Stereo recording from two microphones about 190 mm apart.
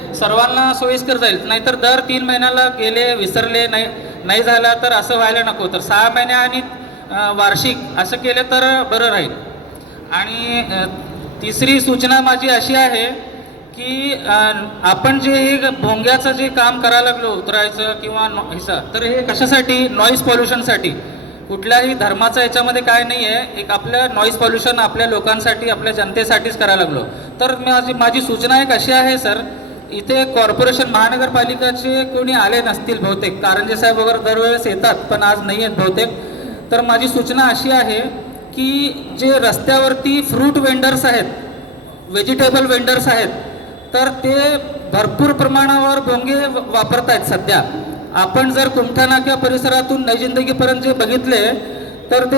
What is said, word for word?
सर्वांना सोयीस्कर जाईल. नाहीतर दर तीन महिन्याला गेले विसरले नाही नाही झाला तर असं व्हायला नको. तर सहा महिने आणि वार्षिक असं केलं तर बरं राहील. आणि तिसरी सूचना माझी अशी आहे की आपण जे हे भोंग्याचं जे काम करायला लागलो उतरायचं किंवा हिसा, तर हे कशासाठी? नॉईज पॉल्युशनसाठी. कुठल्याही धर्माचं याच्यामध्ये काय नाही आहे. एक आपलं नॉईज पॉल्युशन आपल्या लोकांसाठी आपल्या जनतेसाठीच करायला लागलो. तर माझी माझी सूचना एक अशी आहे सर, इथे कॉर्पोरेशन महानगरपालिकाचे कोणी आले नसतील बहुतेक, कारंजे साहेब वगैरे दरवेळेस येतात पण आज नाही आहेत बहुतेक. तर माझी सूचना अशी आहे की जे रस्त्यावरती फ्रूट वेंडर्स आहेत, व्हेजिटेबल वेंडर्स आहेत, तर ते भरपूर प्रमाणावर भोंगे वापरत आहेत सध्या. आपण जर कुमठा नाक्या परिसरातून नई जिंदगीपर्यंत जे बघितले तर ते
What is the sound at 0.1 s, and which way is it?
A man's voice, 40° left (ahead or behind).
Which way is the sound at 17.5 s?
65° left (ahead or behind).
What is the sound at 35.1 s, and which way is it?
A man's voice, 65° left (ahead or behind).